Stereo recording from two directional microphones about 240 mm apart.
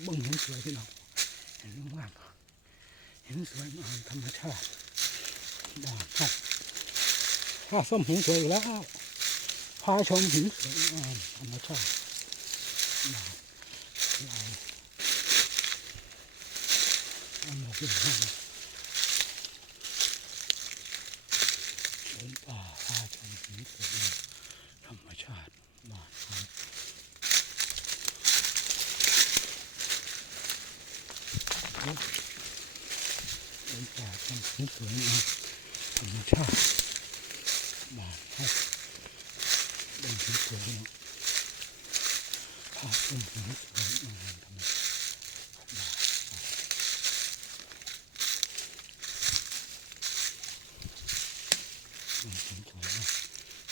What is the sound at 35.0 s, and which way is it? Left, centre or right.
Speech, right.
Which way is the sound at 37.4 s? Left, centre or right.
Right.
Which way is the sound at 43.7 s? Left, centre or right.
Right.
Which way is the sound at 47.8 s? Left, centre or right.
Right.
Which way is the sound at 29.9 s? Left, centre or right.
Right.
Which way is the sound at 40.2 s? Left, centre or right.
Right.